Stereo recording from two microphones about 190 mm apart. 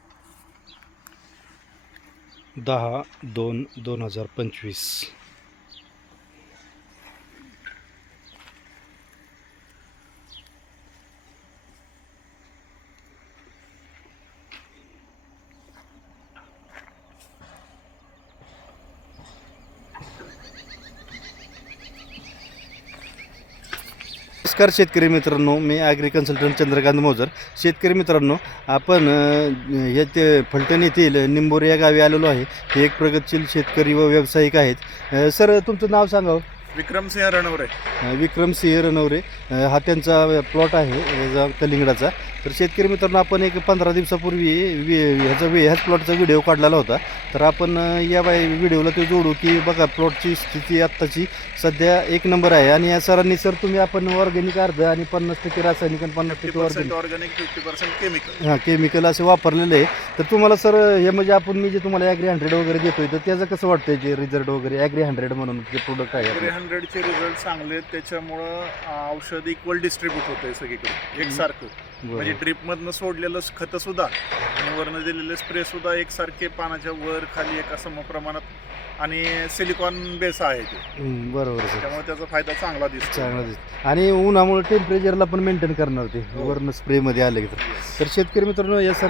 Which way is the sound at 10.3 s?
45° right (ahead or behind).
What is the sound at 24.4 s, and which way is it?
A man's voice, 15° left (ahead or behind).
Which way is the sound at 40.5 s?
70° right (ahead or behind).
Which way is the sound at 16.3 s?
Centre (ahead or behind).